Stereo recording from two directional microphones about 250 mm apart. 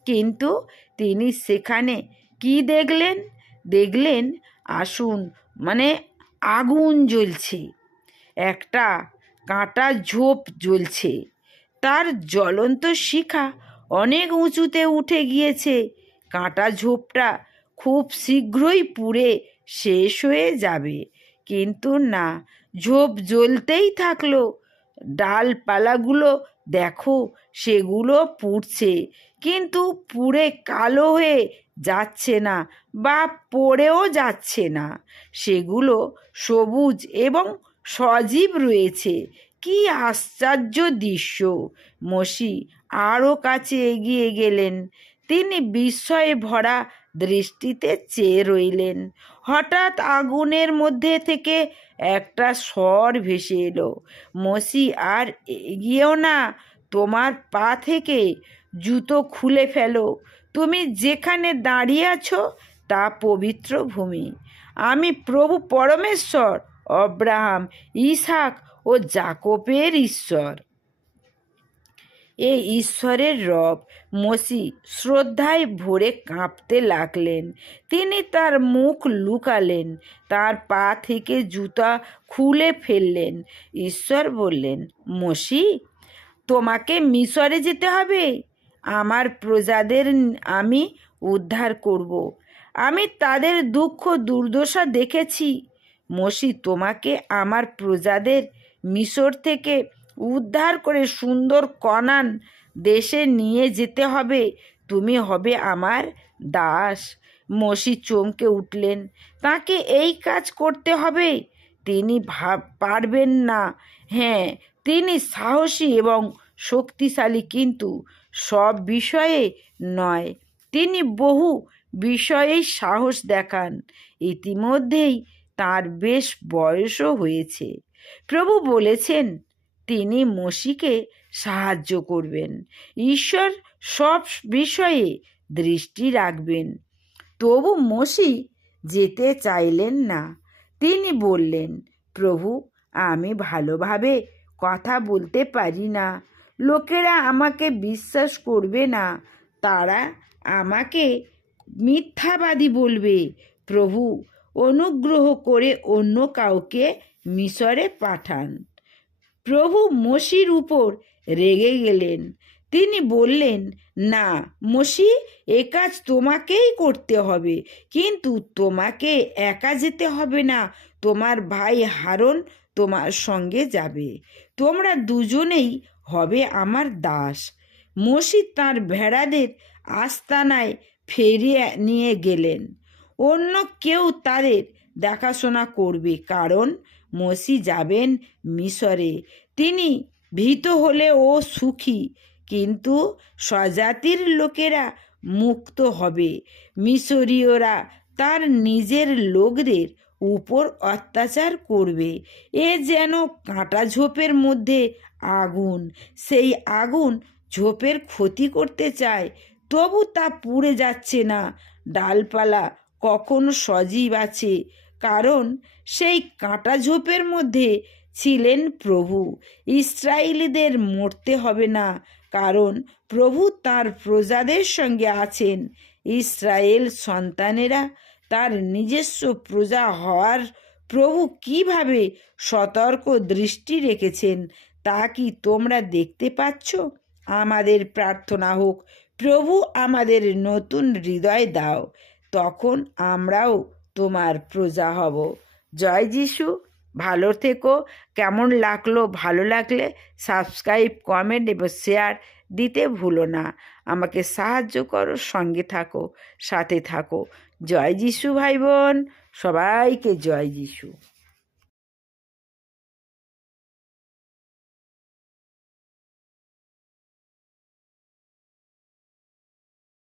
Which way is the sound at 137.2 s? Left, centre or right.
Centre.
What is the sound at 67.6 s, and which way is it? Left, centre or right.
Speech, centre.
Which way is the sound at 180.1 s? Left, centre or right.
Left.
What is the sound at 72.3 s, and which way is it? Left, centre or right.
Speech, centre.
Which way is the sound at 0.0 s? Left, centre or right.
Centre.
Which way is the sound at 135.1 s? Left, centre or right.
Centre.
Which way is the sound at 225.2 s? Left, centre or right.
Left.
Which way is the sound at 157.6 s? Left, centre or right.
Left.